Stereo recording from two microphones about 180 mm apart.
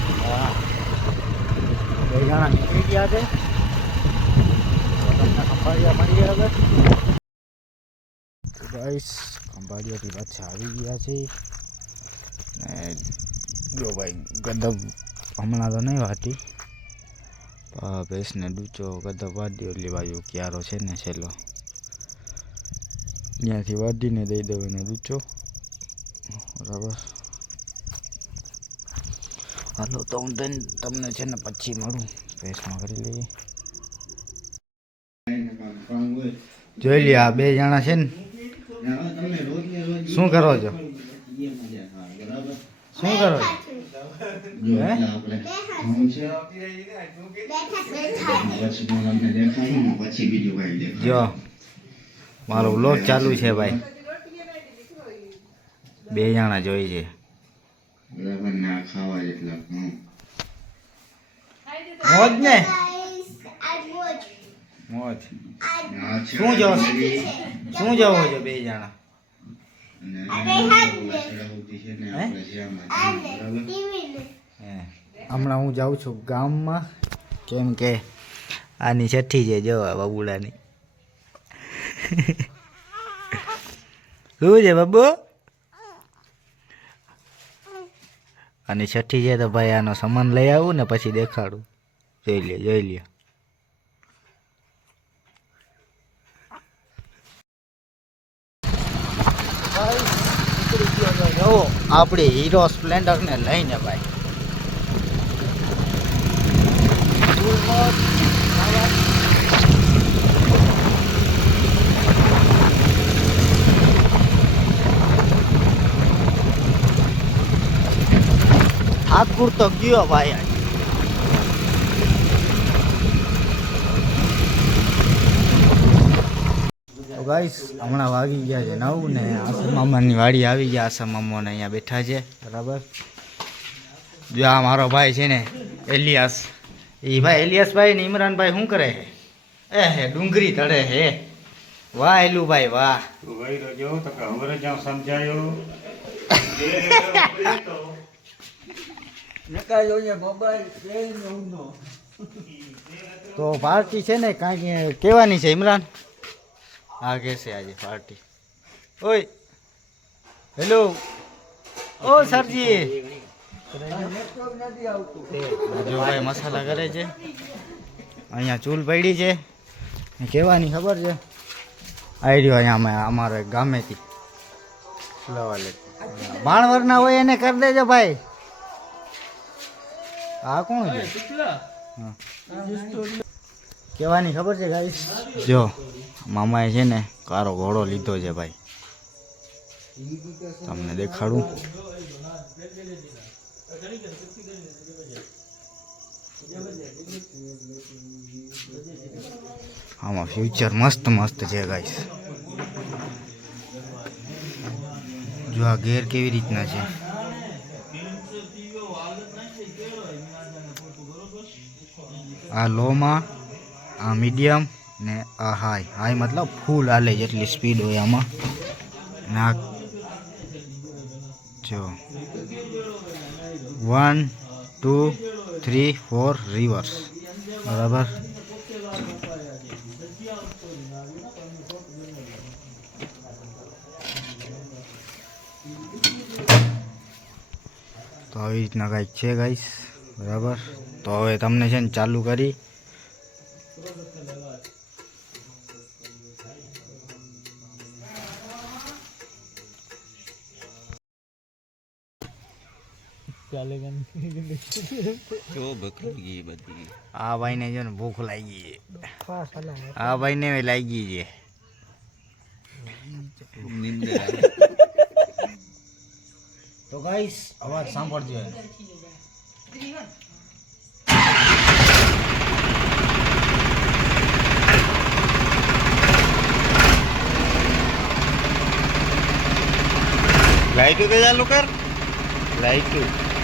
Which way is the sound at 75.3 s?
15° left (ahead or behind).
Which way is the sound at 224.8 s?
Centre (ahead or behind).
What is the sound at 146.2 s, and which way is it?
Speech, 25° right (ahead or behind).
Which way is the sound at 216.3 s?
15° right (ahead or behind).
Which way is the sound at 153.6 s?
10° right (ahead or behind).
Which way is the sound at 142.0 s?
10° left (ahead or behind).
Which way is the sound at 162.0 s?
5° left (ahead or behind).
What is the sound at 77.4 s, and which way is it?
Speech, 30° left (ahead or behind).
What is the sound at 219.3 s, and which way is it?
Speech, centre (ahead or behind).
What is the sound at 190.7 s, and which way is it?
Speech, centre (ahead or behind).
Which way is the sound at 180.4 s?
Centre (ahead or behind).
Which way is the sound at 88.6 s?
10° right (ahead or behind).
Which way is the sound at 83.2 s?
Centre (ahead or behind).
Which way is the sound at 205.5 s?
Centre (ahead or behind).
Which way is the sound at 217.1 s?
35° right (ahead or behind).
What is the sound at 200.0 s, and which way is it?
Speech, 15° right (ahead or behind).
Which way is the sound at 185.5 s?
Centre (ahead or behind).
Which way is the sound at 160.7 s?
5° left (ahead or behind).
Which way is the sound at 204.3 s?
10° right (ahead or behind).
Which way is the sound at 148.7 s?
30° right (ahead or behind).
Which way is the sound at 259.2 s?
20° right (ahead or behind).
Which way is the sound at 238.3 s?
5° right (ahead or behind).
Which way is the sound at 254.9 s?
60° left (ahead or behind).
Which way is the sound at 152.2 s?
35° right (ahead or behind).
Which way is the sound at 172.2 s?
10° right (ahead or behind).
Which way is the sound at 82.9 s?
10° left (ahead or behind).